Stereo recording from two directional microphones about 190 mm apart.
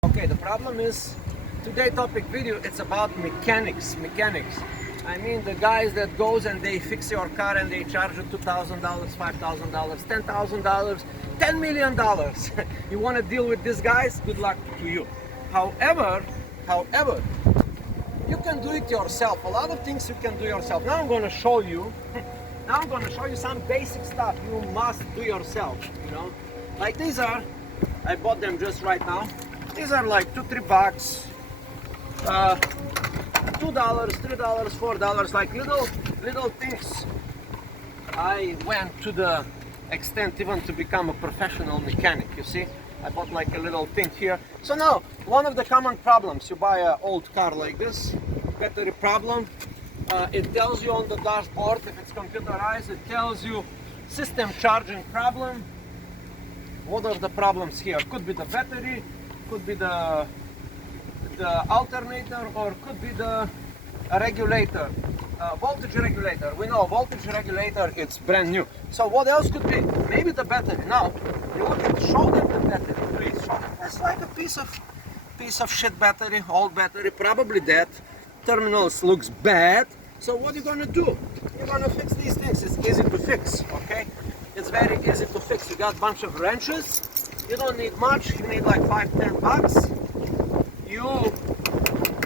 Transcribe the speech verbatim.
Okay, the problem is today topic video, it's about mechanics mechanics I mean the guys that goes and they fix your car and they charge you two thousand dollars, five thousand dollars, ten thousand dollars, ten million dollars. You want to deal with these guys? Good luck to you. However, however, you can do it yourself. A lot of things you can do yourself. Now I'm going to show you. Now I'm going to show you some basic stuff you must do yourself. You know, like these are. I bought them just right now. These are like two, three bucks, uh, two dollars, three dollars, four dollars. Like little, little things. I went to the extent even to become a professional mechanic. You see, I bought like a little thing here. So now, one of the common problems, you buy an old car like this, battery problem. Uh, it tells you on the dashboard, if it's computerized, it tells you system charging problem. What are the problems here? Could be the battery, could be the the alternator, or could be the regulator, uh, voltage regulator. We know voltage regulator, it's brand new. So what else could be? Maybe the battery. Now you look at, show them the battery, please. Show them. It's like a piece of piece of shit battery, old battery, probably dead. Terminals looks bad. So what are you gonna do? You're gonna fix these things. It's easy to fix, okay? It's very easy to fix. You got a bunch of wrenches. You don't need much. You need like five, ten bucks. You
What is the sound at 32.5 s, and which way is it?
Sewing machine, 15° right (ahead or behind).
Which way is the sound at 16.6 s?
20° right (ahead or behind).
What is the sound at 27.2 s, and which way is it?
Speech, 5° right (ahead or behind).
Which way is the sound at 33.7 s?
5° right (ahead or behind).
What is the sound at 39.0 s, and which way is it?
Speech, 10° right (ahead or behind).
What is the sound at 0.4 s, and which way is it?
Speech, 15° right (ahead or behind).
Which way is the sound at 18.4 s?
20° right (ahead or behind).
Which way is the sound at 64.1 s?
Centre (ahead or behind).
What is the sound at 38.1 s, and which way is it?
Speech, centre (ahead or behind).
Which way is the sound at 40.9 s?
10° right (ahead or behind).